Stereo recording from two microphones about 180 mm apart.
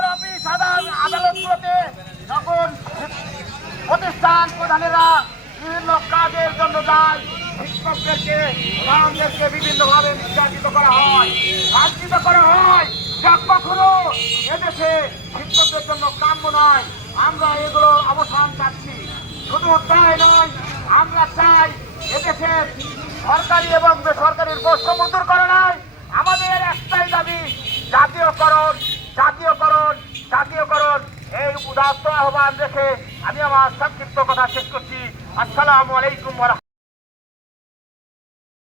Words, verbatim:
সাধারণ আদালতগুলোতে যখন প্রতিষ্ঠান প্রধানেরা বিভিন্ন কাজের জন্য যায়, শিক্ষকদেরকে প্রধানদেরকে বিভিন্নভাবে নির্যাতিত করা হয়, লাঞ্ছিত করা হয়, যা কখনো এদেশে শিক্ষকদের জন্য কাম্য নয়। আমরা এগুলো অবসান চাচ্ছি। শুধু তাই নয়, আমরা চাই এদেশের সরকারি এবং বেসরকারির বৈষম্য দূর করা নয়, আমাদের একটাই দাবি জাতীয়করণ, জাতীয়করণ, জাতীয়করণ। এই উদাত্ত আহ্বান রেখে আমি আমার সংক্ষিপ্ত কথা শেষ করছি। আসসালামু আলাইকুম।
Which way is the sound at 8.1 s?
55° left (ahead or behind).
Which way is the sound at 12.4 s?
55° left (ahead or behind).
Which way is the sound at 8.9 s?
40° left (ahead or behind).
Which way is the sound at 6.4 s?
15° left (ahead or behind).